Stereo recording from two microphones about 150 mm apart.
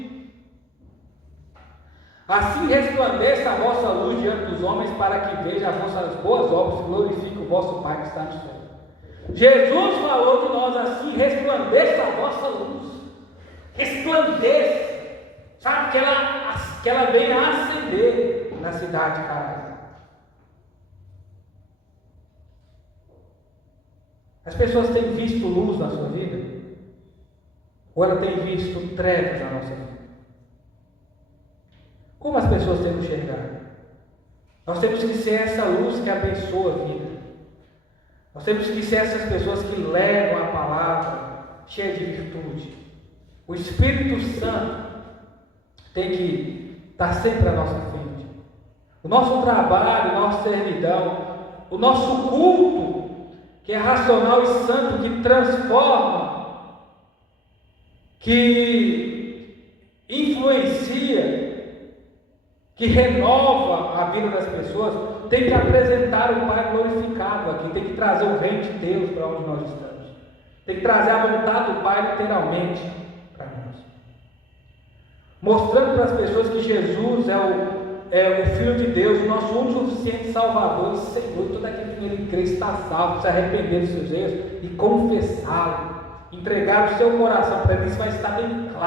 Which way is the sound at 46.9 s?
25° left (ahead or behind).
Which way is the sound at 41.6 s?
25° left (ahead or behind).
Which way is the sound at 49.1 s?
25° left (ahead or behind).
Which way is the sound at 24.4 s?
25° left (ahead or behind).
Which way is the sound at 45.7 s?
25° left (ahead or behind).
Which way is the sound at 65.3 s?
25° left (ahead or behind).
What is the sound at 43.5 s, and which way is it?
A man's voice, 25° left (ahead or behind).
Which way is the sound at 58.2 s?
25° left (ahead or behind).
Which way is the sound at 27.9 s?
25° left (ahead or behind).